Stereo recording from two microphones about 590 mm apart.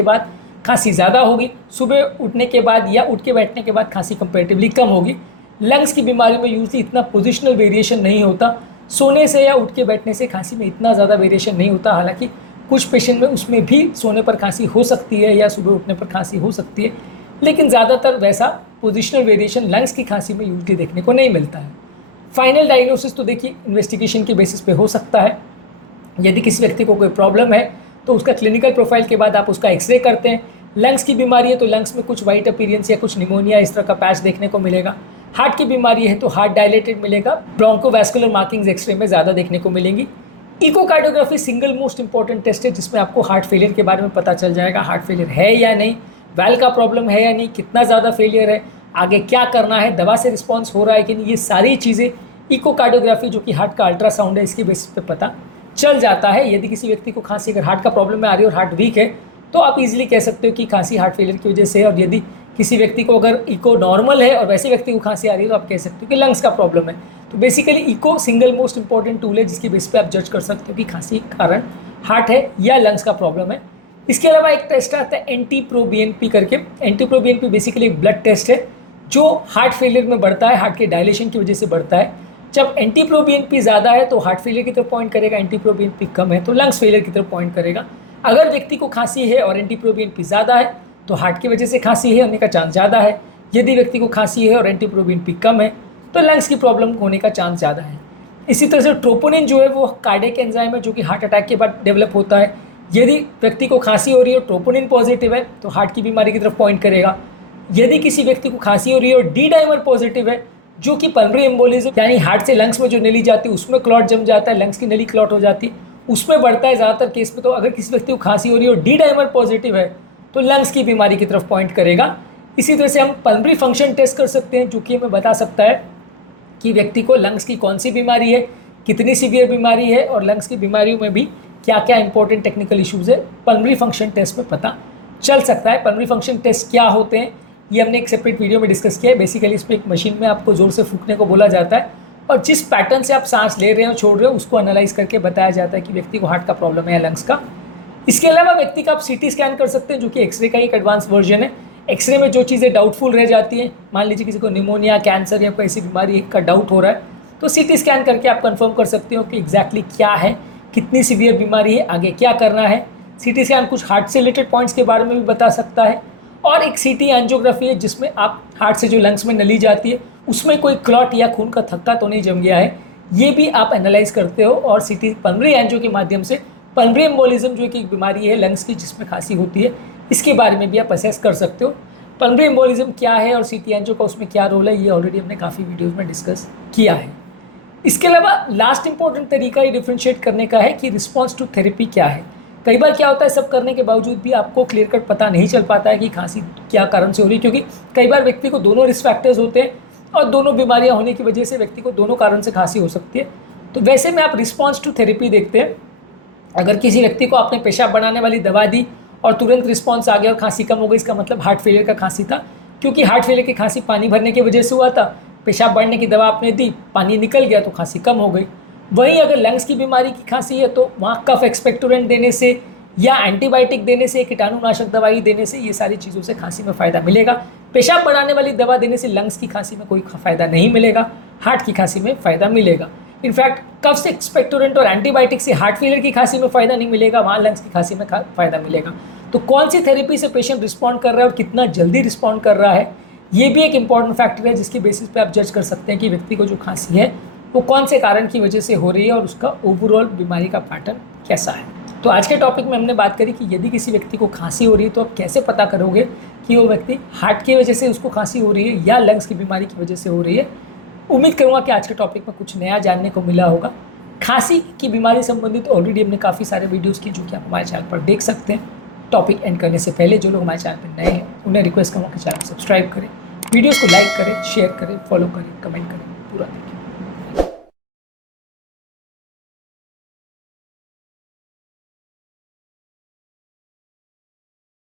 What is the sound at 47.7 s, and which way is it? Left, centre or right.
A woman's voice, left.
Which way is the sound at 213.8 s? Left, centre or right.
Left.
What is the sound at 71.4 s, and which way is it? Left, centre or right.
A woman's voice, left.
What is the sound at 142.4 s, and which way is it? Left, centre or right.
A woman's voice, left.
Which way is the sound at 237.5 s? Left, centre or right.
Left.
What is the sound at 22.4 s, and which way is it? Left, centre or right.
Speech, left.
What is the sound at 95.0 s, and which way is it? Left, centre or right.
Speech, left.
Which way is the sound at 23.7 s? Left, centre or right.
Left.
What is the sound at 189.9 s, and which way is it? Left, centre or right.
A woman's voice, left.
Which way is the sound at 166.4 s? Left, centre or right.
Left.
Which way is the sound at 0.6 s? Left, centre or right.
Left.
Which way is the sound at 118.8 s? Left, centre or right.
Left.